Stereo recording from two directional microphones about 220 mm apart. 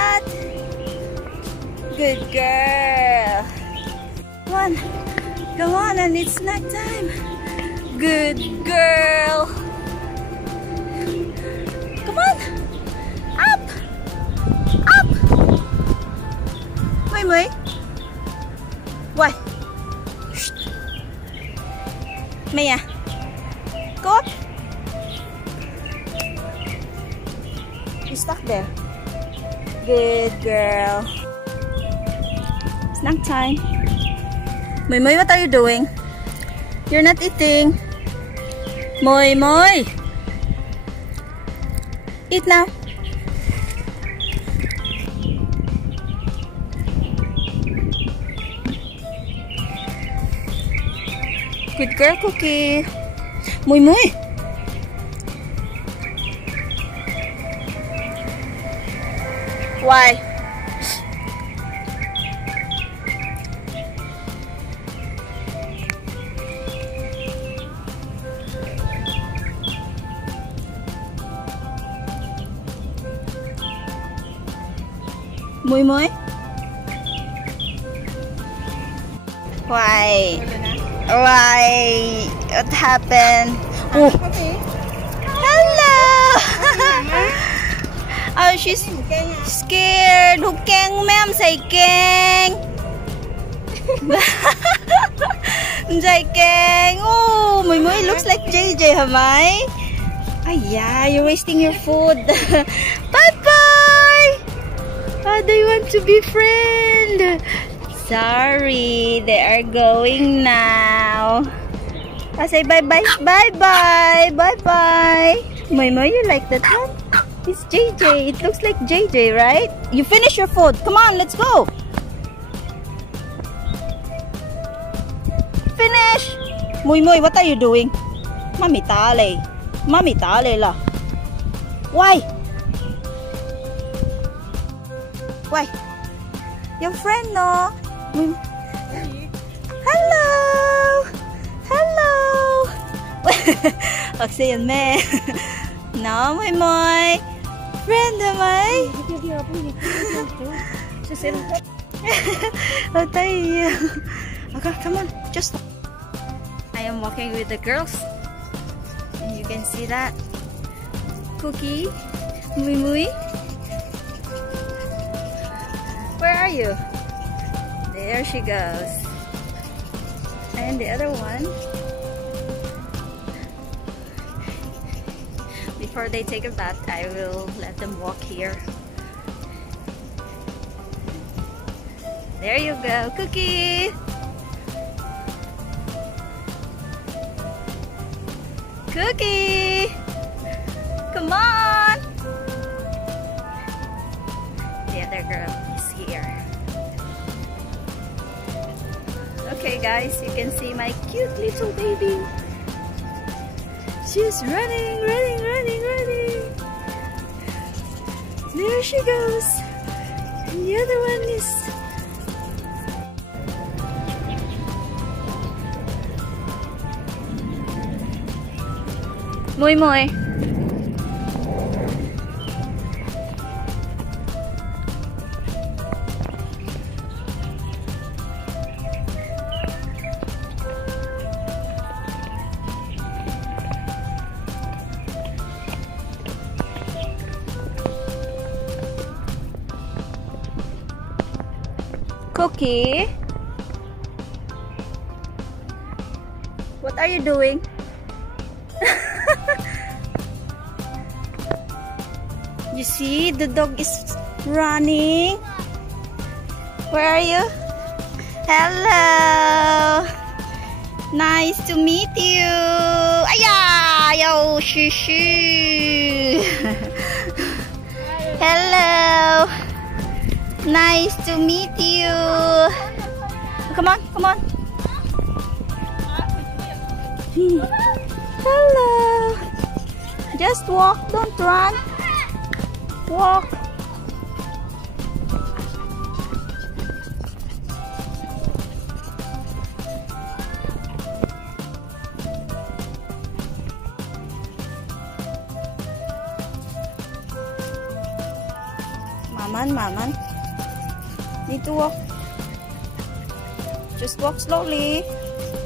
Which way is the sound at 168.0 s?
15° left (ahead or behind).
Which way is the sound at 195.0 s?
10° left (ahead or behind).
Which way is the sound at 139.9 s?
10° left (ahead or behind).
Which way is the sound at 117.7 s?
20° left (ahead or behind).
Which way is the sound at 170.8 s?
10° left (ahead or behind).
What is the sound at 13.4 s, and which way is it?
Music, 5° left (ahead or behind).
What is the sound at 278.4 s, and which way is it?
Music, 15° left (ahead or behind).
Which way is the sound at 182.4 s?
5° left (ahead or behind).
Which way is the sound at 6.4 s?
5° left (ahead or behind).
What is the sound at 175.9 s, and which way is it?
Speech, 5° left (ahead or behind).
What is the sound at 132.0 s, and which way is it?
Speech, 20° left (ahead or behind).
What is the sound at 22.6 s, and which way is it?
Music, centre (ahead or behind).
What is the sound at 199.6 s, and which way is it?
Speech, 10° left (ahead or behind).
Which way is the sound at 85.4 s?
5° left (ahead or behind).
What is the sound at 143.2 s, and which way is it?
Speech, 5° left (ahead or behind).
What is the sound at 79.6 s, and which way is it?
Speech, 15° left (ahead or behind).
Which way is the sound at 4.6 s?
10° left (ahead or behind).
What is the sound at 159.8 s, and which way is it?
Speech, centre (ahead or behind).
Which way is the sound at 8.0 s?
5° left (ahead or behind).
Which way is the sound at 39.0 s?
25° left (ahead or behind).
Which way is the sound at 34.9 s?
15° left (ahead or behind).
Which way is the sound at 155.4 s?
Centre (ahead or behind).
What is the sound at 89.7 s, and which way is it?
Speech, centre (ahead or behind).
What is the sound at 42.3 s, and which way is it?
Speech, 25° left (ahead or behind).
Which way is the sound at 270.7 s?
Centre (ahead or behind).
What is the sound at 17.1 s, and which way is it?
Music, centre (ahead or behind).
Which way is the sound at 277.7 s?
50° left (ahead or behind).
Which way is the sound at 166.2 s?
15° left (ahead or behind).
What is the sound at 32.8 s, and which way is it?
Speech, 5° left (ahead or behind).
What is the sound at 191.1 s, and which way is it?
Music, 5° left (ahead or behind).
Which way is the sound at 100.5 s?
40° left (ahead or behind).